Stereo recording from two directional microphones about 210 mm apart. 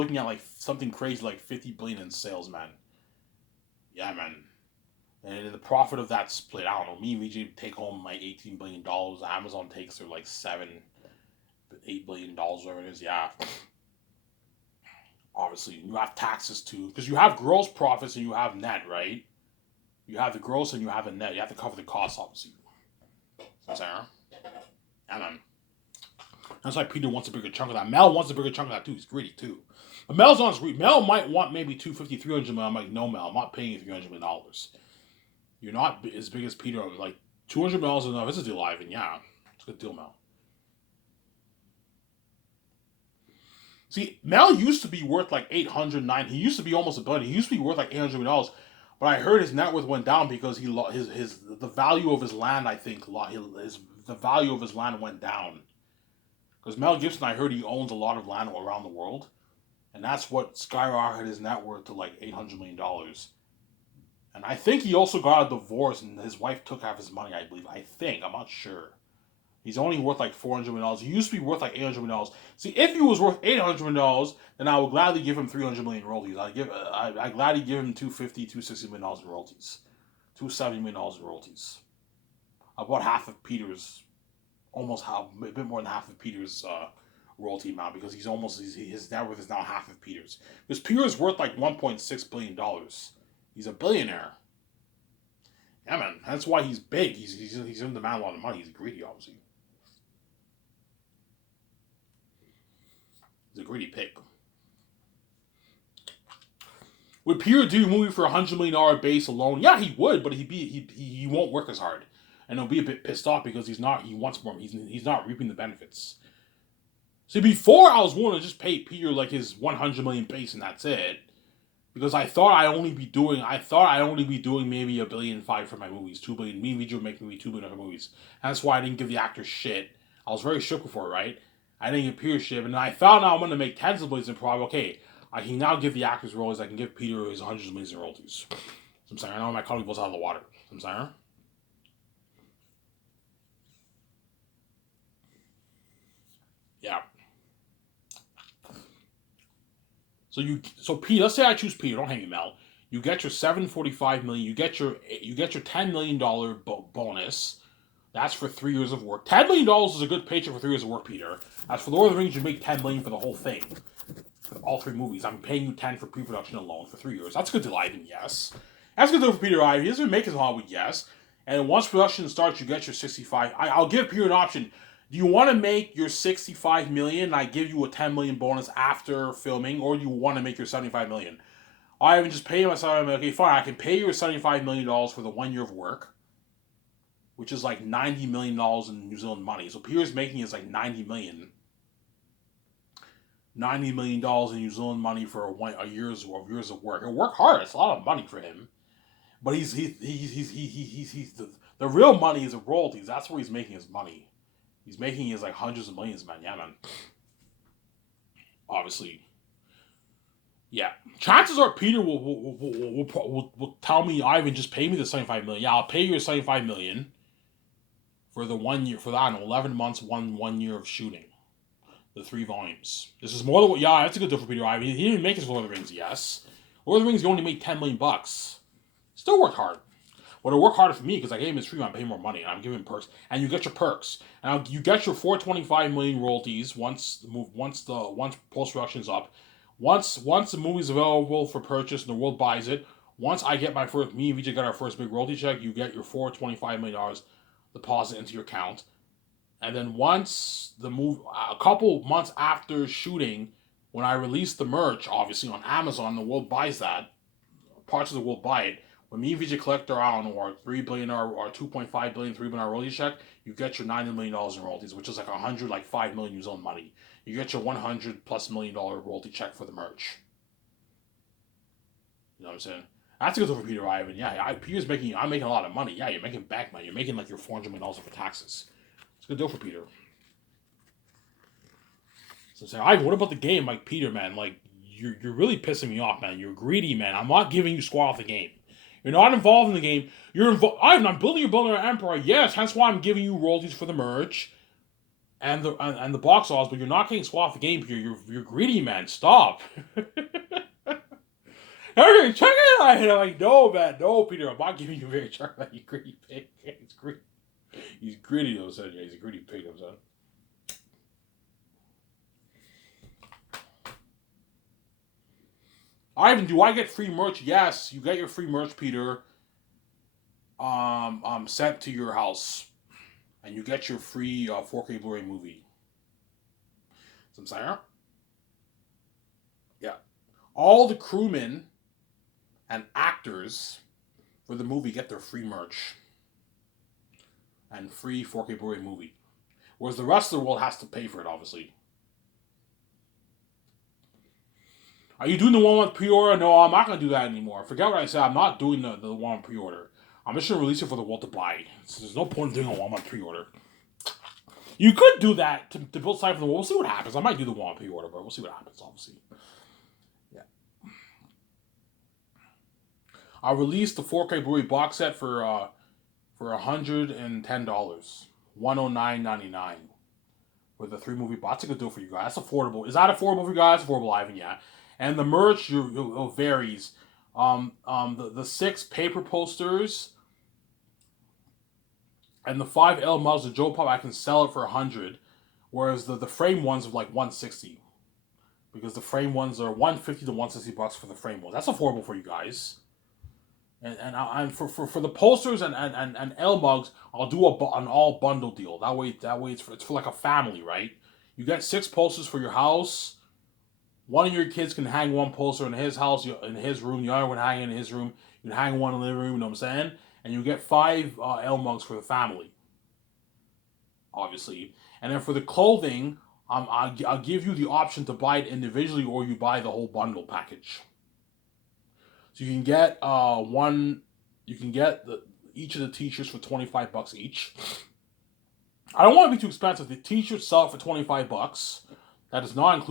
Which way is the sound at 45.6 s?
25° left (ahead or behind).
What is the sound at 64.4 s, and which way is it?
Speech, 25° left (ahead or behind).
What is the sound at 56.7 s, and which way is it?
Speech, 25° left (ahead or behind).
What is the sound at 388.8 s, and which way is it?
A man's voice, 20° left (ahead or behind).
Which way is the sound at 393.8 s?
20° left (ahead or behind).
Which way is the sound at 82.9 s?
25° left (ahead or behind).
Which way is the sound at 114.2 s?
25° left (ahead or behind).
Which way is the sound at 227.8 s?
20° left (ahead or behind).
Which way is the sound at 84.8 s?
25° left (ahead or behind).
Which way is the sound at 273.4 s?
25° left (ahead or behind).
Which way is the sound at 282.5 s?
20° left (ahead or behind).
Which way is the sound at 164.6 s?
25° left (ahead or behind).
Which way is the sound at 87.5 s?
30° left (ahead or behind).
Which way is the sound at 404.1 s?
20° left (ahead or behind).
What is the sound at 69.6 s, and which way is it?
Speech, 25° left (ahead or behind).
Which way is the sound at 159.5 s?
20° left (ahead or behind).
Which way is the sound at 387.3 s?
20° left (ahead or behind).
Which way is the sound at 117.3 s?
25° left (ahead or behind).